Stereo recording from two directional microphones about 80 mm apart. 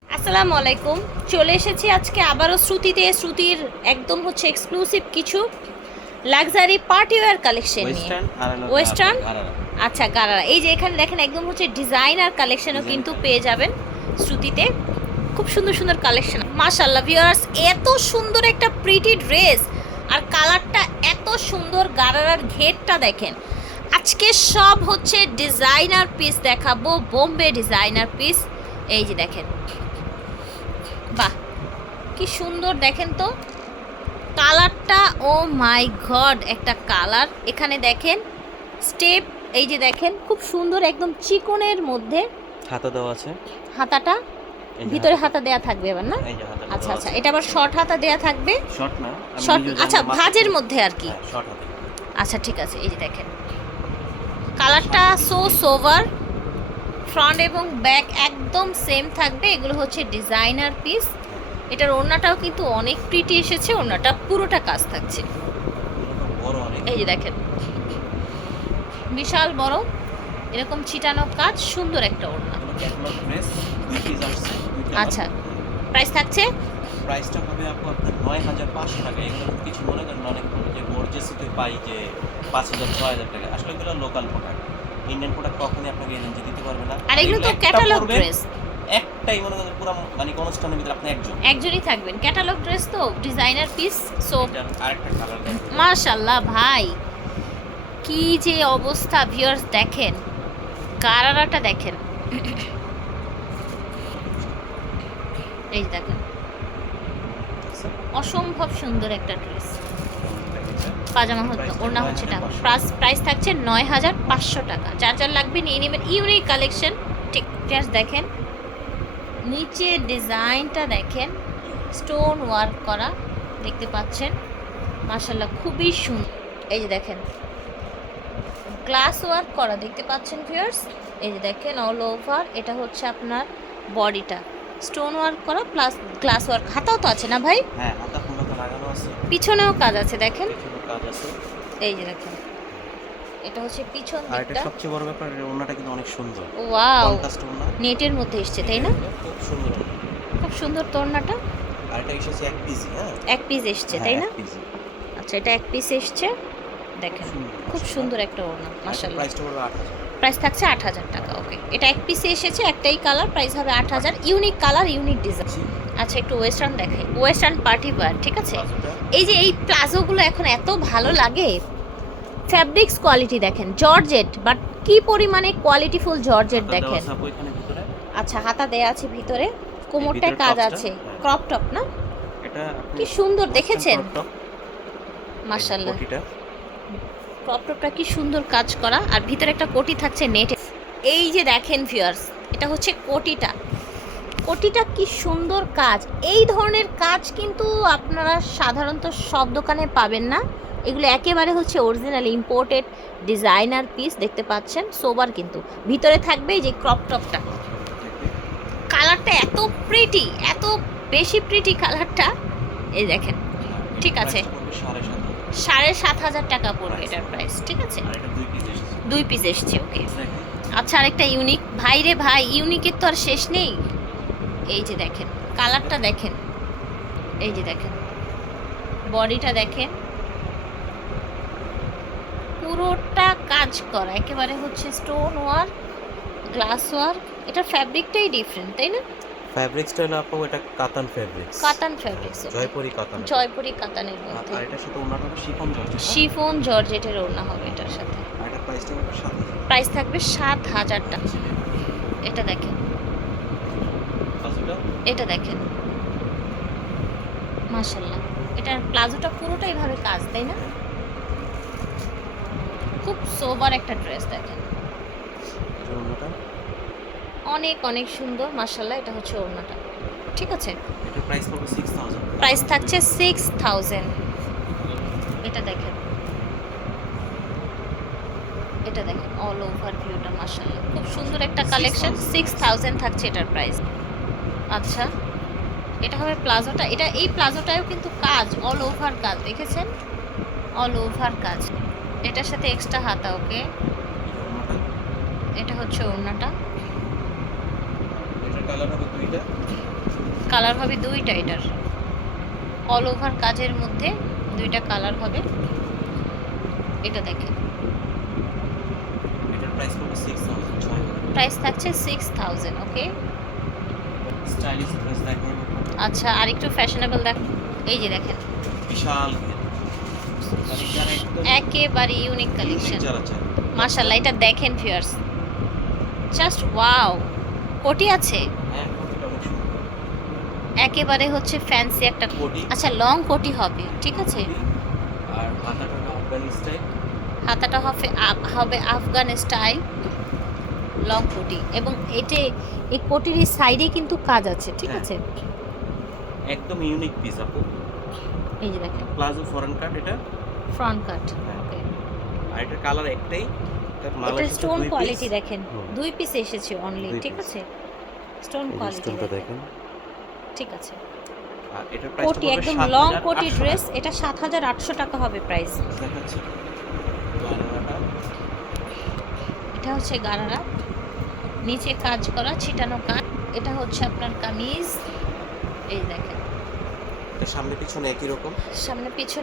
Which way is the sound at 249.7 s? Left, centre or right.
Centre.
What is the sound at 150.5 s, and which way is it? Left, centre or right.
Speech, centre.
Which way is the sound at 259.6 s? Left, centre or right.
Right.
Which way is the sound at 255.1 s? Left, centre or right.
Centre.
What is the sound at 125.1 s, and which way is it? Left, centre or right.
A woman's voice, centre.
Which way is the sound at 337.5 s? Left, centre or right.
Centre.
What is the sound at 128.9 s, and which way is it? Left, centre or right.
Speech, centre.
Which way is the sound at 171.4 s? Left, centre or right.
Right.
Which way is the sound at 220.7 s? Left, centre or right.
Centre.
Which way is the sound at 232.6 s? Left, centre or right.
Centre.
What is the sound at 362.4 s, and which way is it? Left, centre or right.
Speech, centre.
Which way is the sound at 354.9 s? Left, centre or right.
Centre.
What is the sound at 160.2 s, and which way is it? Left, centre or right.
A woman's voice, centre.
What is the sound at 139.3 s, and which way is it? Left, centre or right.
Speech, centre.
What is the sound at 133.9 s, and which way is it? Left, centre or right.
A woman's voice, centre.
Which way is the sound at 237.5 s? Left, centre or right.
Centre.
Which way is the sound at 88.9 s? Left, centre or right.
Left.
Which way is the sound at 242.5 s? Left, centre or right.
Left.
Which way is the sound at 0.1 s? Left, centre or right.
Centre.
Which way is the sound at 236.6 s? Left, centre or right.
Centre.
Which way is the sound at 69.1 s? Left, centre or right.
Centre.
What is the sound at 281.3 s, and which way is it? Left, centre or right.
Speech, centre.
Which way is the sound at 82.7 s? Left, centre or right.
Centre.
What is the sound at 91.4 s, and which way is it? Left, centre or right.
A woman's voice, centre.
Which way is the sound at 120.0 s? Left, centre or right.
Centre.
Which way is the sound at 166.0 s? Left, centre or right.
Centre.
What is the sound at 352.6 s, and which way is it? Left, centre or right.
Speech, centre.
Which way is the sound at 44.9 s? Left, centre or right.
Right.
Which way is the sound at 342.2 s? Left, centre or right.
Right.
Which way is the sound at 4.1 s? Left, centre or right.
Right.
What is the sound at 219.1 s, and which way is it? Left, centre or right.
Speech, centre.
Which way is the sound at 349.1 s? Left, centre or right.
Left.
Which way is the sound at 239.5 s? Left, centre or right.
Left.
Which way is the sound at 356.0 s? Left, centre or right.
Centre.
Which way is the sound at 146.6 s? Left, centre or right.
Centre.